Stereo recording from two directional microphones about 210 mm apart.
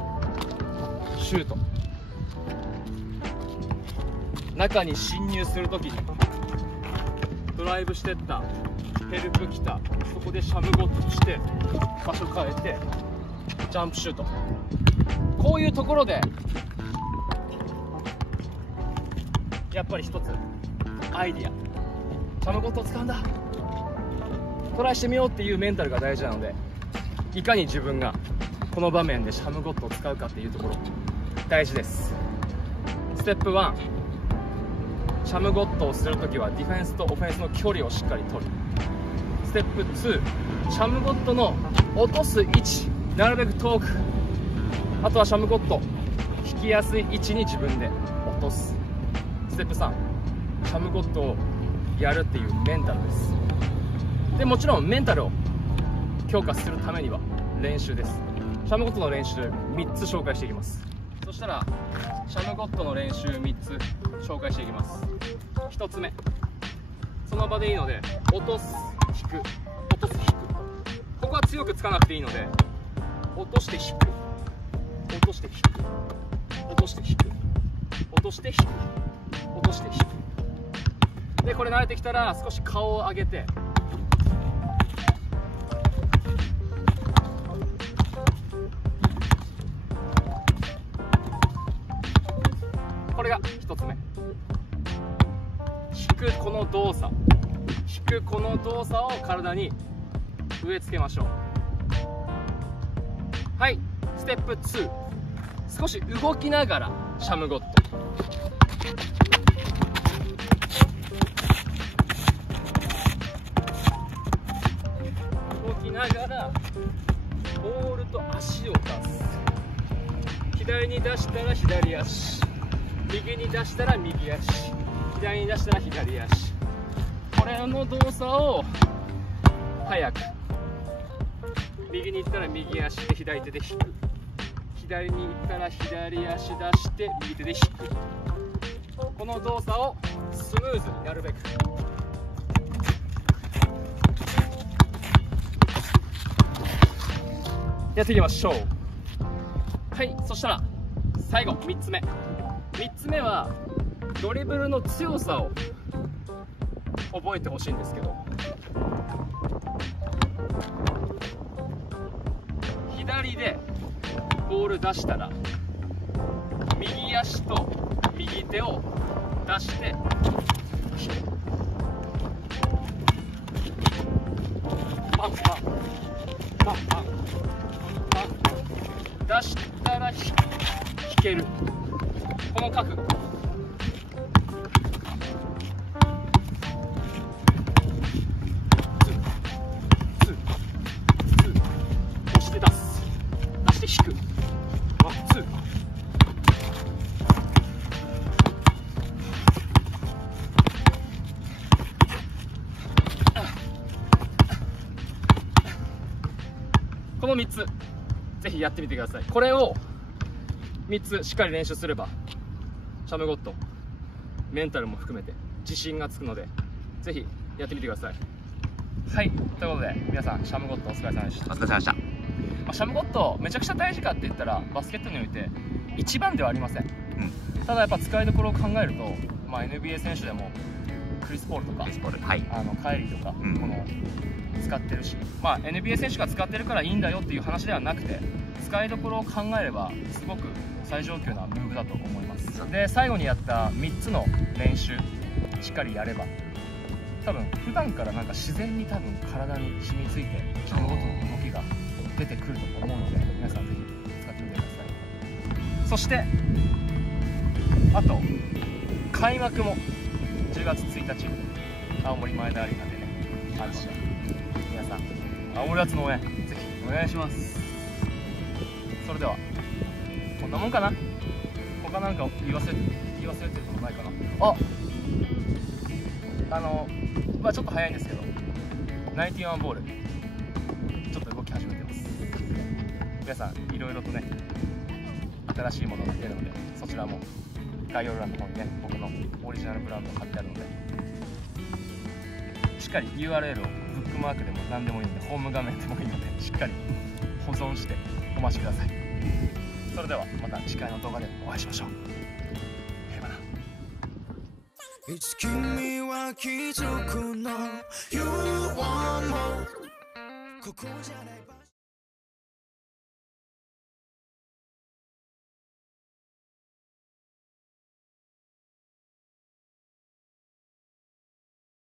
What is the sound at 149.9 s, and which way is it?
Speech, centre (ahead or behind).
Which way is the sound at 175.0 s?
Centre (ahead or behind).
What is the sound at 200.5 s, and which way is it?
Music, centre (ahead or behind).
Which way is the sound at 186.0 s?
Centre (ahead or behind).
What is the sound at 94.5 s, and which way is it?
Music, centre (ahead or behind).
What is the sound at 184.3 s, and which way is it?
Music, 10° right (ahead or behind).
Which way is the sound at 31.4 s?
Centre (ahead or behind).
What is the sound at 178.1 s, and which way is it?
Chop, centre (ahead or behind).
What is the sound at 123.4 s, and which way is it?
Music, centre (ahead or behind).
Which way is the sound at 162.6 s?
Centre (ahead or behind).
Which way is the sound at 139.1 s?
Centre (ahead or behind).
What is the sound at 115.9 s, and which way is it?
Music, centre (ahead or behind).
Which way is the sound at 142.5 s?
Centre (ahead or behind).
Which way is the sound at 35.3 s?
5° right (ahead or behind).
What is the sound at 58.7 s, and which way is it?
Speech, 5° right (ahead or behind).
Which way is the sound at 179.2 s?
5° right (ahead or behind).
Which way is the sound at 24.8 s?
5° right (ahead or behind).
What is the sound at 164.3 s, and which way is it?
Speech, 5° right (ahead or behind).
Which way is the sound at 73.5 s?
Centre (ahead or behind).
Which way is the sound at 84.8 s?
Centre (ahead or behind).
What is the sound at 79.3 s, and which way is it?
Music, centre (ahead or behind).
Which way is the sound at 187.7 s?
Centre (ahead or behind).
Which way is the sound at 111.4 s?
5° right (ahead or behind).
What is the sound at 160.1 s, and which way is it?
Music, centre (ahead or behind).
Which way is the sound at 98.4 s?
5° right (ahead or behind).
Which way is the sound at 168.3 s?
Centre (ahead or behind).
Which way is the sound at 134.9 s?
5° right (ahead or behind).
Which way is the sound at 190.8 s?
Centre (ahead or behind).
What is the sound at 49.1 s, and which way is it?
Music, centre (ahead or behind).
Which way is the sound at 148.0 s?
Centre (ahead or behind).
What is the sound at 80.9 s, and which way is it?
Speech, 5° right (ahead or behind).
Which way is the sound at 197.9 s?
Centre (ahead or behind).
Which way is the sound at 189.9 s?
10° right (ahead or behind).